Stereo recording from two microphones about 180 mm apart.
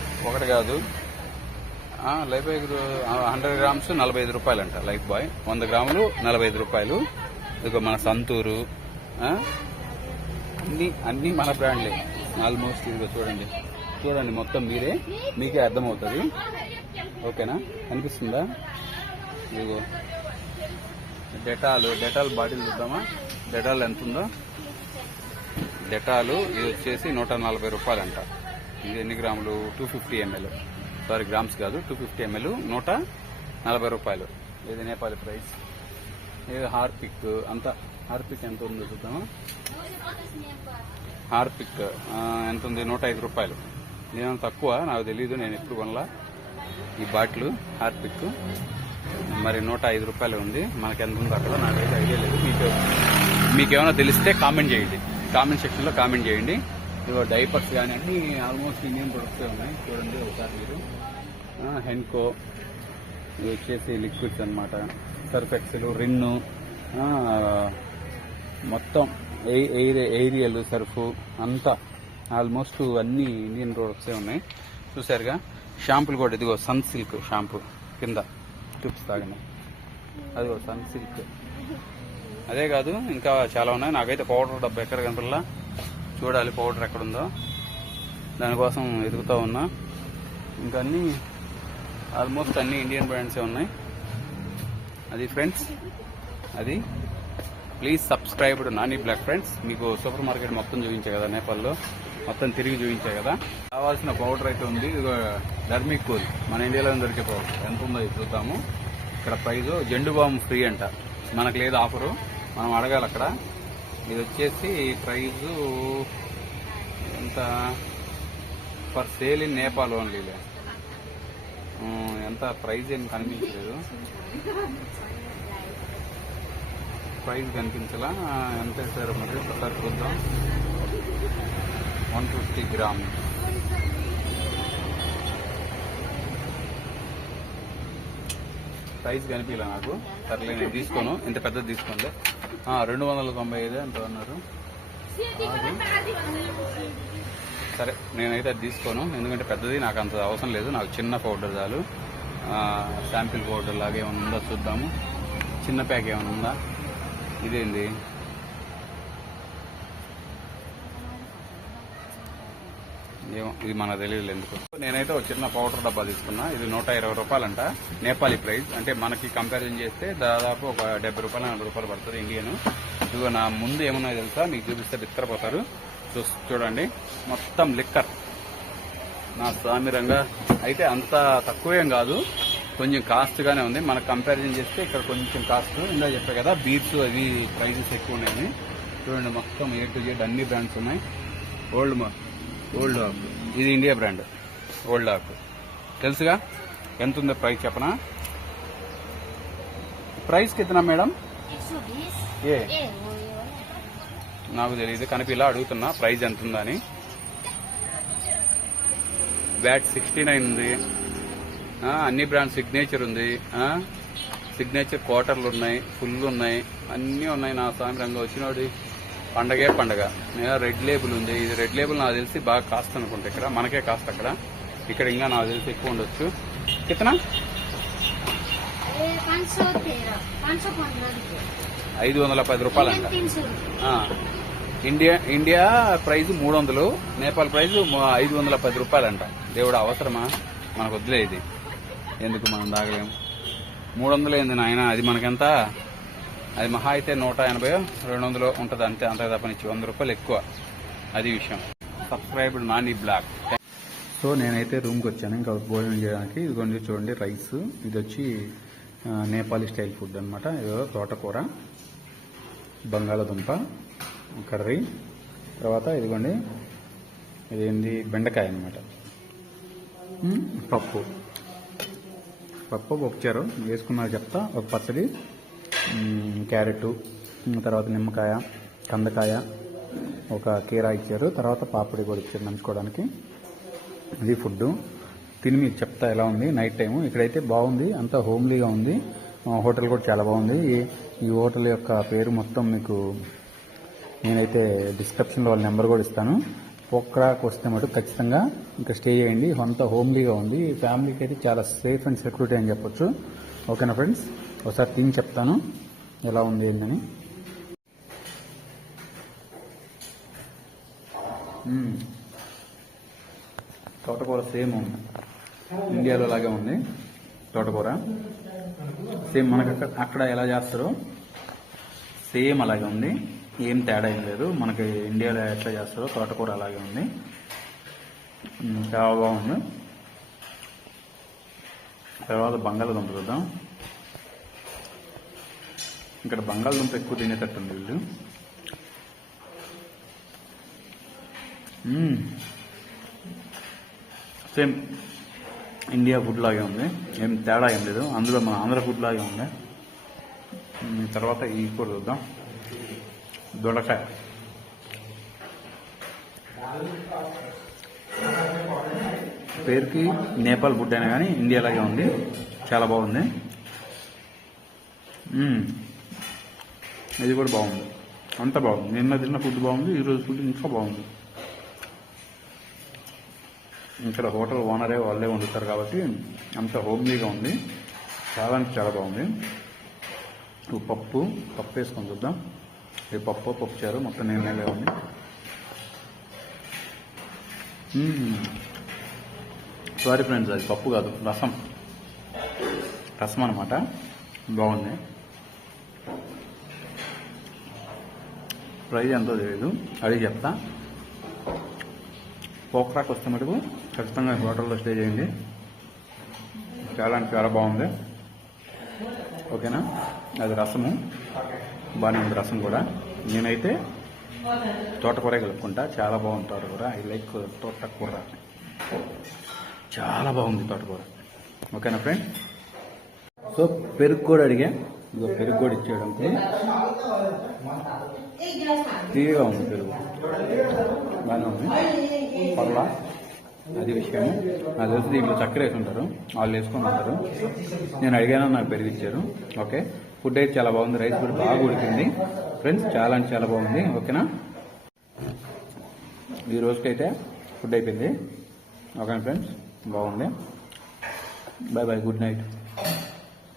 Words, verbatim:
ఒకటి కాదు life boy hundred grams నలభై ఐదు రూపాయలు అంట. లైఫ్ బాయ్ వంద గ్రాములు నలభై ఐదు రూపాయలు. ఇదిగో మన సంతూరు అన్ని అన్ని మన బ్రాండ్లే ఆల్మోస్ట్. ఇదిగో చూడండి చూడండి మొత్తం మీరే మీకే అర్థమవుతుంది. ఓకేనా, అనిపిస్తుందా? ఇదిగో డెటాల్ డెటాల్ బాటిల్ చూద్దామా? డెటాల్ ఎంత ఉందో. డెటాలు ఇది వచ్చేసి నూట నలభై రూపాయలు అంట. ఇది ఎన్ని గ్రాములు? Two fifty ML sorry grams కాదు, టూ ఫిఫ్టీ ఎంఎల్ నూట నలభై రూపాయలు. ఇది నేపాలి ప్రైస్. ఇది హార్పిక్ అంత హార్పిక్ ఎంత ఉందో చూద్దామా? హార్పిక్ ఎంత ఉంది? నూట ఐదు రూపాయలు. నేను తక్కువ నాకు తెలీదు, నేను ఎప్పుడు కొనలా ఈ బాటిల్ హార్పిక్. మరి నూట ఐదు రూపాయలు ఉంది. మనకి ఎంత ఉందో అక్కడ నాకైతే ఐడియా లేదు. మీకు మీకేమైనా తెలిస్తే కామెంట్ చేయండి, కామెంట్ సెక్షన్ లో కామెంట్ చేయండి. ఇదిగో డైపర్స్ కానీ అన్ని ఆల్మోస్ట్ ఇండియన్ ప్రొడక్ట్స్ ఉన్నాయి. చూడండి ఒకసారి మీరు. హెన్కో ఇది వచ్చేసి లిక్విడ్స్ అనమాట. సర్ఫ్ ఎక్సెల్, రిన్ను, మొత్తం ఎయిర్ ఏరియల్ సర్ఫ్ అంతా ఆల్మోస్ట్ అన్ని ఇండియన్ ప్రొడక్ట్సే ఉన్నాయి. చూసారుగా. షాంపులు కూడా ఇదిగో సన్ సిల్క్ షాంపూ కింద చూపిస్తాగండి. అదిగో సన్ సిల్క్. అదే కాదు ఇంకా చాలా ఉన్నాయి. నాకైతే పౌడర్ డబ్బా ఎక్కడ కనపడలా, చూడాలి పౌడర్ ఎక్కడుందో, దానికోసం ఎదుగుతూ ఉన్నా. ఇంకా అన్ని ఆల్మోస్ట్ అన్ని ఇండియన్ బ్రాండ్సే ఉన్నాయి. అది ఫ్రెండ్స్, అది please subscribe Nani black friends. మీకు సూపర్ మార్కెట్ మొత్తం చూపించే కదా, నేపాల్లో మొత్తం తిరిగి చూపించే కదా. కావాల్సిన పౌడర్ అయితే ఉంది. ఇదిగో డర్మిక్ కూల్ మన ఇండియాలో దొరికే పౌడర్ ఎంత ఉందో చూద్దాము. ఇక్కడ ప్రైజ్ జెండు బామ్ ఫ్రీ అంట. మనకు లేదు ఆఫరు, మనం అడగాలి అక్కడ. ఇది వచ్చేసి ప్రైజు ఎంత? For sale in Nepal ఓన్లీలే. ఎంత ప్రైజ్ ఏం కనిపించలేదు, ప్రైజ్ కనిపించలా. ఎంత ఇస్తారు మరి ఒకసారి చూద్దాం. వన్ ఫిఫ్టీ గ్రామ్ ప్రైస్ కనిపించలే నాకు. సర్లే నేను తీసుకోను, ఇంత పెద్దది తీసుకోండి. రెండు వందల తొంభై ఐదు ఎంత అన్నారు. సరే నేనైతే అది తీసుకోను, ఎందుకంటే పెద్దది నాకు అంత అవసరం లేదు. నాకు చిన్న పౌడర్ చాలు. శాంపిల్ పౌడర్ లాగా ఏమైనా ఉందా చూద్దాము. చిన్న ప్యాక్ ఏమైనా ఉందా? ఇదేంది? ఏమో ఇది మనకు తెలియదు ఎందుకు. నేనైతే ఒక చిన్న పౌడర్ డబ్బా తీసుకున్నా. ఇది నూట ఇరవై రూపాయలంట నేపాలీ ప్రైస్. అంటే మనకి కంపారిజన్ చేస్తే దాదాపు ఒక డెబ్బై రూపాయలు నలభై రూపాయలు పడుతుంది ఇండియన్. ఇదిగో నా ముందు ఏమన్నా తెలుసా మీకు చూపిస్తే బిత్తరపోతారు. చూడండి మొత్తం లిక్కర్. నా సామిరంగా అయితే అంత తక్కువేం కాదు, కొంచెం కాస్ట్ గానే ఉంది. మనకు కంపారిజన్ చేస్తే ఇక్కడ కొంచెం కాస్ట్. ఇందా చెప్పా కదా బీర్స్ అవి ప్రైజెస్ ఎక్కువ ఉన్నాయని. చూడండి మొత్తం ఏ టు జెడ్ అన్ని బ్రాండ్స్ ఉన్నాయి. ఓల్డ్ ఓల్డ్ ఆక్ ఇది ఇండియా బ్రాండ్. ఓల్డ్ ఆక్ తెలుసుగా. ఎంత ఉందో ప్రైస్ చెప్పనా? Price కిतना madam? ఏ నాకు తెలియదు, కనిపిలా అడుగుతున్నా ప్రైస్ ఎంత ఉందని. వ్యాట్ సిక్స్టీ నైన్ ఉంది. అన్ని బ్రాండ్ సిగ్నేచర్ ఉంది. సిగ్నేచర్ క్వార్టర్లు ఉన్నాయి, ఫుల్ ఉన్నాయి, అన్నీ ఉన్నాయి. నా సాయంత్రంగా వచ్చినోడి పండగే పండగ. రెడ్ లేబుల్ ఉంది. ఇది రెడ్ లేబుల్ నాకు తెలిసి బాగా కాస్ట్ అనుకుంటా. ఇక్కడ మనకే కాస్ట్, అక్కడ ఇక్కడ ఇంకా నాకు తెలిసి ఎక్కువ ఉండొచ్చు. కితనా? ఐదు వందల పది రూపాయలు అంట. ఇండియా ఇండియా ప్రైజ్ మూడు వందలు, నేపాల్ ప్రైజ్ ఐదు వందల పది రూపాయలంట. దేవుడు అవసరమా మనకు? వద్దులే ఇది, ఎందుకు మనం తాగలేము. మూడు వందలు ఏంది నాయన, అది మనకెంత? అది మహా అయితే నూట ఎనభై రెండు వందలు ఉంటుంది అంతే, అంతకు తప్పనిచ్చి వంద రూపాయలు ఎక్కువ, అది విషయం. Subscribed Nani black. సో నేనైతే రూమ్కి వచ్చాను ఇంకా భోజనం చేయడానికి. ఇదిగోండి చూడండి రైస్, ఇది వచ్చి నేపాలీ స్టైల్ ఫుడ్ అనమాట. ఇదో తోటకూర, బంగాళదుంప కర్రీ, తర్వాత ఇదిగోండి ఇదేంటి బెండకాయ అనమాట, పప్పు పప్పు పప్పుచారు వేసుకున్నారు చెప్తా. ఒక పచ్చడి, క్యారెట్, తర్వాత నిమ్మకాయ, కందకాయ, ఒక కీరా ఇచ్చారు, తర్వాత పాపడి కూడా ఇచ్చారు నంచుకోవడానికి. ఇది ఫుడ్ తిని మీకు చెప్తా ఎలా ఉంది నైట్ టైము. ఇక్కడైతే బాగుంది, అంతా హోమ్లీగా ఉంది. హోటల్ కూడా చాలా బాగుంది. ఈ హోటల్ యొక్క పేరు మొత్తం మీకు నేనైతే డిస్క్రిప్షన్లో వాళ్ళ నెంబర్ కూడా ఇస్తాను. పోఖ్రాకు వస్తే మటు ఖచ్చితంగా ఇంకా స్టే చేయండి. అంతా హోమ్లీగా ఉంది. ఫ్యామిలీకి అయితే చాలా సేఫ్ అండ్ సెక్యూరిటీ అని చెప్పొచ్చు. ఓకేనా ఫ్రెండ్స్, ఒకసారి తిని చెప్తాను ఎలా ఉంది ఏంటని. తోటకూర సేమ్ ఇండియాలో లాగే ఉంది. తోటకూర సేమ్ మనకు అక్కడ ఎలా చేస్తారో సేమ్ అలాగే ఉంది, ఏం తేడా ఏం లేదు. మనకి ఇండియాలో ఎట్లా చేస్తారో తోటకూర అలాగే ఉంది, చాలా బాగుంది. తర్వాత బంగాళదుంప చూద్దాం. ఇక్కడ బంగాళదుంప ఎక్కువ తినేటట్టుంది వీళ్ళు. సేమ్ ఇండియా ఫుడ్ లాగే ఉంది, ఏం తేడా ఏం లేదు. అందులో మన ఆంధ్ర ఫుడ్ లాగే ఉంది. తర్వాత ఈ కూర చూద్దాం, దొండకాయ. పేరుకి నేపాల్ ఫుడ్ అయినా కానీ ఇండియా లాగే ఉంది, చాలా బాగుంది. ఇది కూడా బాగుంది, అంత బాగుంది. నిన్న తిన్న ఫుడ్ బాగుంది, ఈరోజు ఫుడ్ ఇంకా బాగుంది. ఇక్కడ హోటల్ ఓనరే వాళ్ళే వండుతారు కాబట్టి అంత హోమ్లీగా ఉంది, చాలా చాలా బాగుంది. పప్పు పప్పు వేసుకొని చూద్దాం. ఈ పప్పు పప్పు చారు మొత్తం నేనే ఉంది. సారీ ఫ్రెండ్స్, అది పప్పు కాదు, రసం రసం అనమాట. బాగుంది. ప్రైజ్ ఎంతో తెలియదు, అడిగి చెప్తా. పోఖ్రాకు వస్తే మటుకు ఖచ్చితంగా హోటల్లో స్టే చేయండి, చాలా అంటే చాలా బాగుంది. ఓకేనా, అది రసము బాగానే ఉంది. రసం కూడా నేనైతే తోటకూర కలుపుకుంటా, చాలా బాగుంది తోటకూర. ఐ లైక్ తోటకూర, చాలా బాగుంది తోటకూర. ఓకేనా ఫ్రెండ్. సో పెరుగు కూడా అడిగా, ఇదో పెరుగు కూడా ఇచ్చేయడానికి తీగా ఉంది. పెరుగు బాగానే ఉంది, పర్లా. అది విషయం. నాకు తెలిసి దీంట్లో చక్కెర వేసి ఉంటారు, వాళ్ళు వేసుకొని ఉంటారు. నేను అడిగాను, నాకు పెరుగు ఇచ్చారు. ఓకే, ఫుడ్ అయితే చాలా బాగుంది. రైస్ కూడా బాగా ఉడికింది ఫ్రెండ్స్, చాలా అంటే చాలా బాగుంది. ఓకేనా, ఈ రోజుకైతే ఫుడ్ అయిపోయింది. ఓకేనా ఫ్రెండ్స్, బాగుంది. Bye bye, good night.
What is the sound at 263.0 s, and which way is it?
Speech, 5° right (ahead or behind).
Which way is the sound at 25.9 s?
Centre (ahead or behind).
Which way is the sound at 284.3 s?
15° right (ahead or behind).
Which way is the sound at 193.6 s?
20° right (ahead or behind).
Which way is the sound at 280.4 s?
15° right (ahead or behind).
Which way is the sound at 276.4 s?
10° right (ahead or behind).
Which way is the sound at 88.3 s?
15° left (ahead or behind).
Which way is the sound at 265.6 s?
5° left (ahead or behind).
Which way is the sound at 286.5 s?
5° left (ahead or behind).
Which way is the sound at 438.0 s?
Centre (ahead or behind).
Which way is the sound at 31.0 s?
10° right (ahead or behind).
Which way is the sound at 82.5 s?
Centre (ahead or behind).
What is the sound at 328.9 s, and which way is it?
Speech, 5° left (ahead or behind).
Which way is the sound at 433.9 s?
Centre (ahead or behind).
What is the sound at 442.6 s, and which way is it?
A man's voice, centre (ahead or behind).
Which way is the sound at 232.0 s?
10° right (ahead or behind).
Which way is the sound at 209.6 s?
5° right (ahead or behind).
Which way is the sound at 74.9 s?
Centre (ahead or behind).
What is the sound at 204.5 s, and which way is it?
Speech, centre (ahead or behind).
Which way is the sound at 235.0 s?
10° right (ahead or behind).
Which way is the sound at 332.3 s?
5° left (ahead or behind).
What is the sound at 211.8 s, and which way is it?
Speech, centre (ahead or behind).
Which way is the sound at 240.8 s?
Centre (ahead or behind).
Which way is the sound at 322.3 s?
Centre (ahead or behind).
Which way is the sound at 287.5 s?
20° right (ahead or behind).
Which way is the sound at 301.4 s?
25° right (ahead or behind).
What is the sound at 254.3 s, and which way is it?
Speech, 5° right (ahead or behind).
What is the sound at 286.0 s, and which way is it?
Speech, 5° left (ahead or behind).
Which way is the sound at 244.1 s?
15° left (ahead or behind).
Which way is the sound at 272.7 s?
5° right (ahead or behind).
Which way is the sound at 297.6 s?
20° right (ahead or behind).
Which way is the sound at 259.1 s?
5° right (ahead or behind).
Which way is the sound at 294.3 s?
25° right (ahead or behind).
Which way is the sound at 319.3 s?
Centre (ahead or behind).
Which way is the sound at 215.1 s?
5° right (ahead or behind).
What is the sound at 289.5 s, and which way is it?
Speech, 10° right (ahead or behind).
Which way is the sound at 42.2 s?
Centre (ahead or behind).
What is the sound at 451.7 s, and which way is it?
A man's voice, centre (ahead or behind).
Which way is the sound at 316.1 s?
Centre (ahead or behind).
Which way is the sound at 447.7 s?
5° left (ahead or behind).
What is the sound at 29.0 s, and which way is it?
Speech, centre (ahead or behind).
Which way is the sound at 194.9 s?
Centre (ahead or behind).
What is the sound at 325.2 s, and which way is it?
A man's voice, 5° left (ahead or behind).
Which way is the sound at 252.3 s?
15° right (ahead or behind).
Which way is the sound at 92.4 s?
Centre (ahead or behind).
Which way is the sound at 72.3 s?
30° right (ahead or behind).